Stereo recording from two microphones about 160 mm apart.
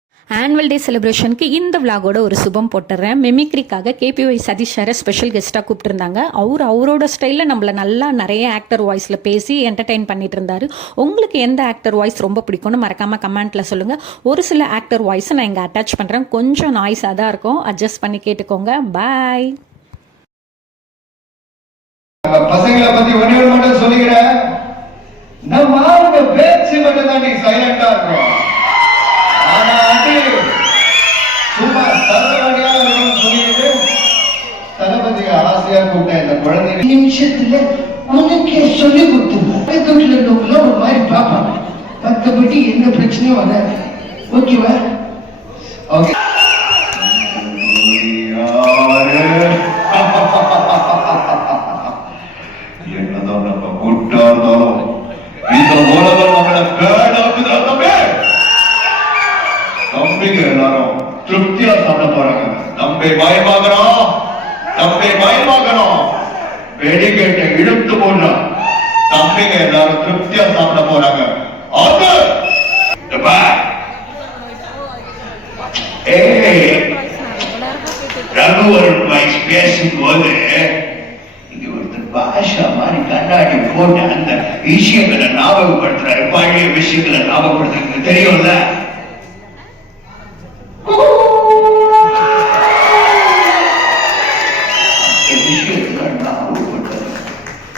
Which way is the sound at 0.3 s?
55° right (ahead or behind).